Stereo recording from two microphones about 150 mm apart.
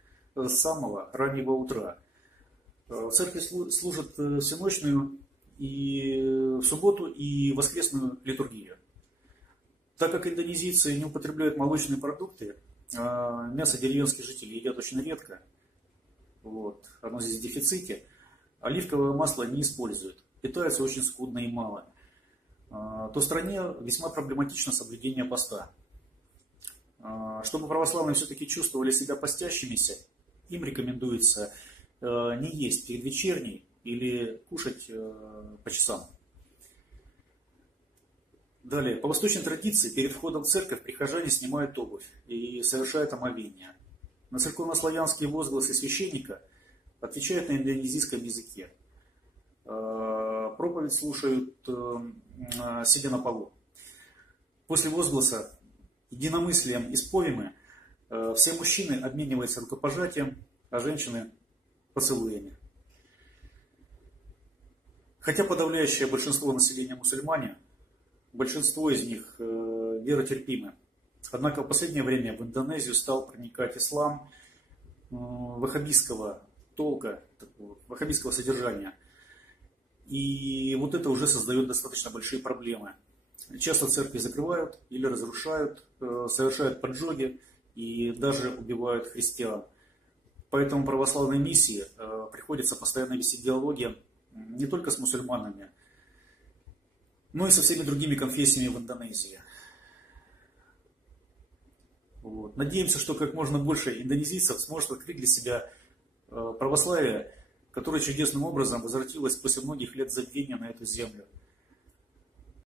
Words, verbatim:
с самого раннего утра. В церкви служат всеночную и в субботу, и воскресную литургию. Так как индонезийцы не употребляют молочные продукты, мясо деревенские жители едят очень редко, вот, оно здесь в дефиците, оливковое масло не используют, питаются очень скудно и мало, то в стране весьма проблематично соблюдение поста. Чтобы православные все-таки чувствовали себя постящимися, им рекомендуется не есть перед вечерней или кушать по часам. Далее, по восточной традиции, перед входом в церковь прихожане снимают обувь и совершают омовение. На церковнославянские возгласы священника отвечают на индонезийском языке. Проповедь слушают, сидя на полу. После возгласа единомыслием исповемы все мужчины обмениваются рукопожатием, а женщины поцелуями. Хотя подавляющее большинство населения мусульмане, большинство из них веротерпимы. Однако в последнее время в Индонезию стал проникать ислам ваххабистского толка, ваххабистского содержания. И вот это уже создает достаточно большие проблемы. Часто церкви закрывают или разрушают, совершают поджоги и даже убивают христиан. Поэтому православной миссии приходится постоянно вести диалоги не только с мусульманами, но и со всеми другими конфессиями в Индонезии. Вот. Надеемся, что как можно больше индонезийцев сможет открыть для себя православие, которое чудесным образом возвратилось после многих лет забвения на эту землю.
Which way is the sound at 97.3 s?
15° right (ahead or behind).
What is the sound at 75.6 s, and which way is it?
Speech, 15° right (ahead or behind).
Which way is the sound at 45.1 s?
20° right (ahead or behind).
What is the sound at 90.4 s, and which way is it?
Speech, 15° right (ahead or behind).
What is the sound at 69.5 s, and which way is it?
Mantra, 15° right (ahead or behind).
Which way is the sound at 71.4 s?
20° right (ahead or behind).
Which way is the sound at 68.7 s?
15° right (ahead or behind).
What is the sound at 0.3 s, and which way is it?
Speech, 15° right (ahead or behind).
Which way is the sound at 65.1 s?
15° right (ahead or behind).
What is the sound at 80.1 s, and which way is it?
Speech, 15° right (ahead or behind).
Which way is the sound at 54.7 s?
20° right (ahead or behind).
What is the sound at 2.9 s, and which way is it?
Speech, 20° right (ahead or behind).